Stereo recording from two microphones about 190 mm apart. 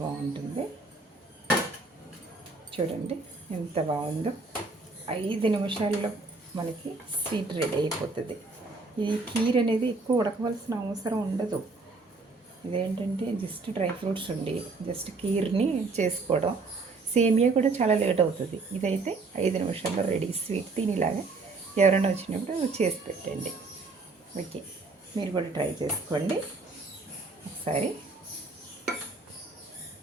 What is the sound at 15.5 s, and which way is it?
A woman's voice, 35° right (ahead or behind).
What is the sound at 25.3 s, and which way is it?
Speech, 25° right (ahead or behind).